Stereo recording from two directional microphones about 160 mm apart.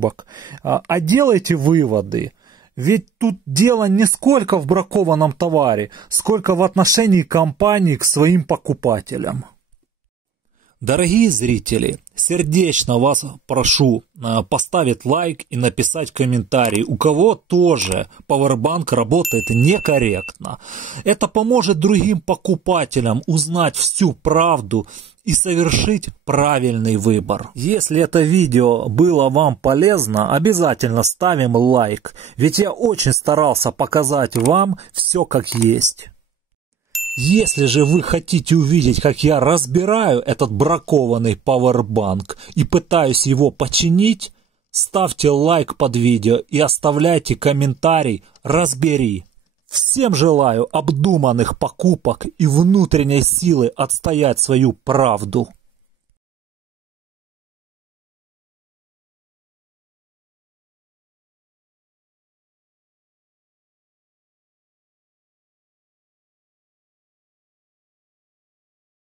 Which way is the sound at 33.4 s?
30° right (ahead or behind).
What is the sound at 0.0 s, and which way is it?
Speech, 25° right (ahead or behind).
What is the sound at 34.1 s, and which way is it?
Speech, 35° right (ahead or behind).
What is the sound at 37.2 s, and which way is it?
Speech, 35° right (ahead or behind).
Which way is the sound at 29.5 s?
35° right (ahead or behind).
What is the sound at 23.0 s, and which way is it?
Speech, 40° right (ahead or behind).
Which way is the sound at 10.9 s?
60° right (ahead or behind).